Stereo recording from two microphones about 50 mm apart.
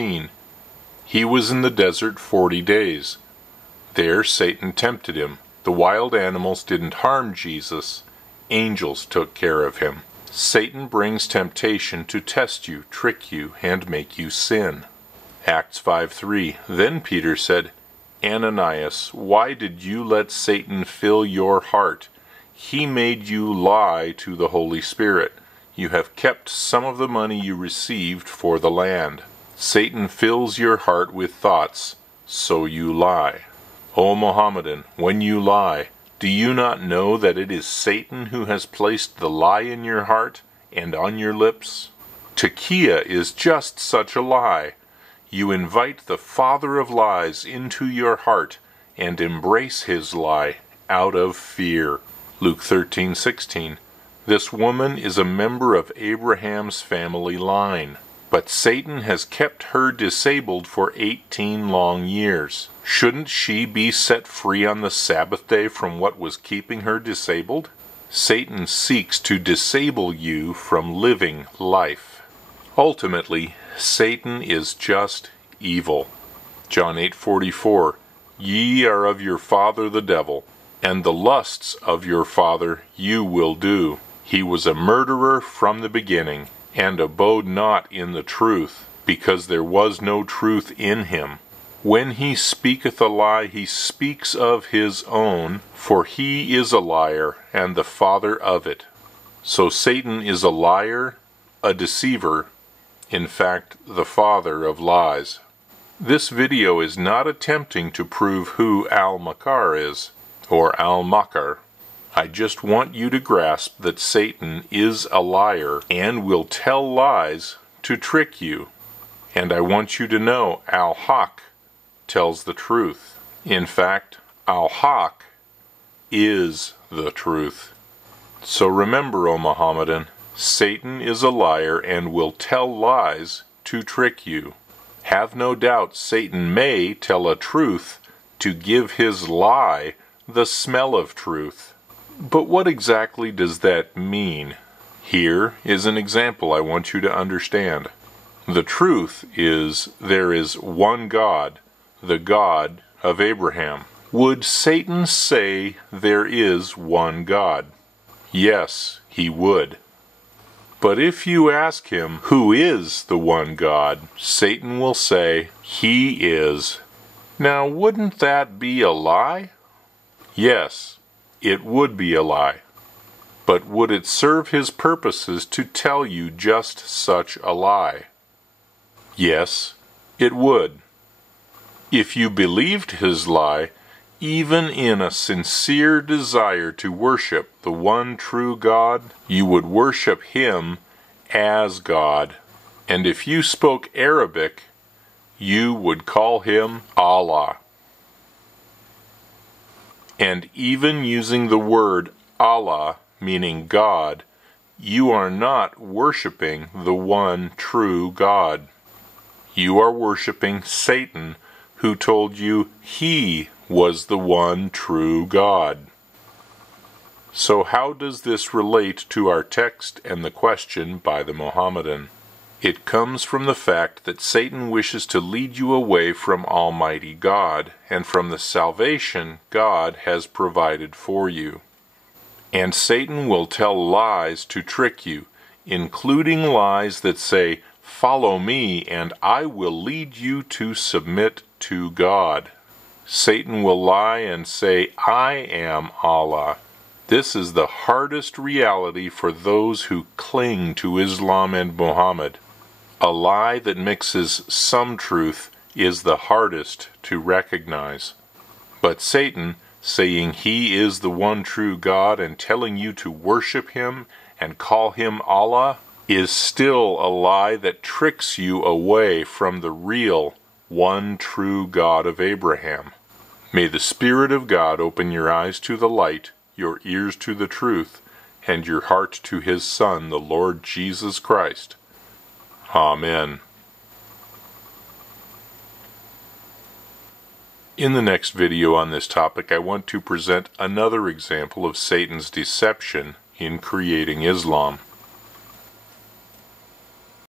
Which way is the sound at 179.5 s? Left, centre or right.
Centre.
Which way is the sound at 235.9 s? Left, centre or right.
Right.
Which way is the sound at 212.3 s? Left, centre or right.
Right.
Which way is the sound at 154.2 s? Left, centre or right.
Centre.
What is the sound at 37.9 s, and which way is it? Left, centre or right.
Speech, centre.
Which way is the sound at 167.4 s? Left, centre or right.
Centre.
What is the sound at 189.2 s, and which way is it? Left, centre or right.
Speech, right.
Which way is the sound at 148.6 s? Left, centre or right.
Right.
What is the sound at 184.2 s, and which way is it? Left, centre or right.
Speech, centre.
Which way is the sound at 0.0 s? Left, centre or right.
Centre.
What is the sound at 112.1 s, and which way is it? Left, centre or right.
Speech, centre.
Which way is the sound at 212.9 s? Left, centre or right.
Centre.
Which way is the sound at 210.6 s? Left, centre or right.
Centre.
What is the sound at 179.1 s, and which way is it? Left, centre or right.
Speech, centre.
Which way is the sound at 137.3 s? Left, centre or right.
Centre.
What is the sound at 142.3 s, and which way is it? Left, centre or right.
Speech, centre.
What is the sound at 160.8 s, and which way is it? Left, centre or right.
Speech, right.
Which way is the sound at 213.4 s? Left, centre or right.
Centre.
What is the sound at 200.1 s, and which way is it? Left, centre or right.
Speech, centre.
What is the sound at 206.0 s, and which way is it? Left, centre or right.
Speech, centre.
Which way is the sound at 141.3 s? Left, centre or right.
Centre.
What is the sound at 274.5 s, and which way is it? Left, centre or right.
Speech, centre.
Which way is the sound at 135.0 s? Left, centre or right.
Centre.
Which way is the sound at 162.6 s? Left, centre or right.
Centre.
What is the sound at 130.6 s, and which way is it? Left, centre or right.
Speech, centre.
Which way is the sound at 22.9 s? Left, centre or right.
Centre.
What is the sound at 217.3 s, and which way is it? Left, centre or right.
Speech, centre.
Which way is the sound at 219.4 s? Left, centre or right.
Centre.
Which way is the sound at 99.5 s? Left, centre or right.
Centre.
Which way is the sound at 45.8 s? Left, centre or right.
Centre.